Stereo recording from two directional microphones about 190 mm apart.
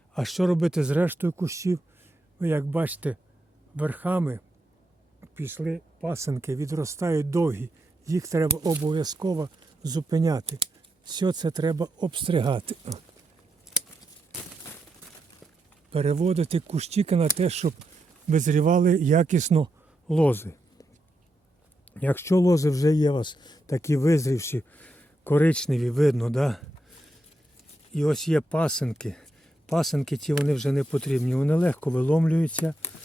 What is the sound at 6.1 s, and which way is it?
Speech, 15° right (ahead or behind).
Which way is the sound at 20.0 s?
5° left (ahead or behind).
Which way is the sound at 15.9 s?
35° right (ahead or behind).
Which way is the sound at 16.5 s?
35° right (ahead or behind).